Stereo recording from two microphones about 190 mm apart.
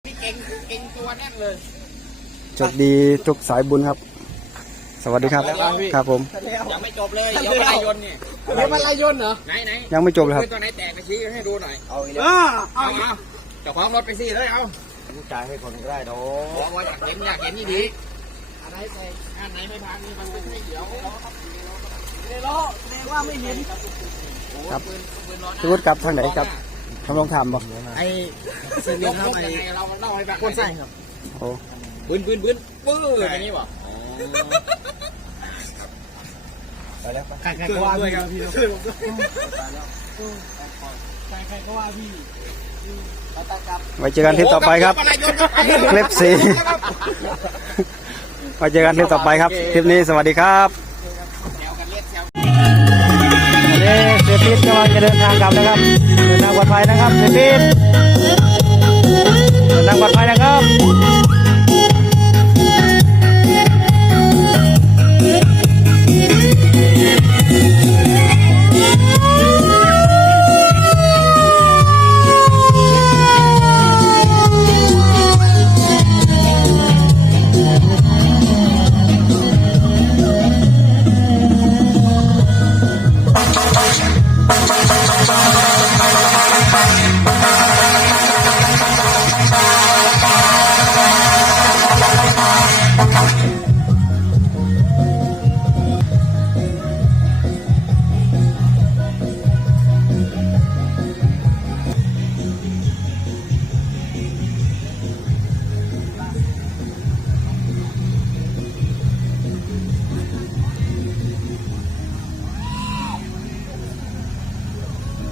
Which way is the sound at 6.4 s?
20° left (ahead or behind).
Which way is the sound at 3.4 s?
10° left (ahead or behind).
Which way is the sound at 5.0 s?
15° right (ahead or behind).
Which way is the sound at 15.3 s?
5° right (ahead or behind).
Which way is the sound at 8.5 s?
15° right (ahead or behind).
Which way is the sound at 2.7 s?
15° right (ahead or behind).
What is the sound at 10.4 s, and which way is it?
Speech, 65° left (ahead or behind).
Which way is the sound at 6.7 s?
30° left (ahead or behind).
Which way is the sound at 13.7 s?
60° left (ahead or behind).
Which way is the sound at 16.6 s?
55° left (ahead or behind).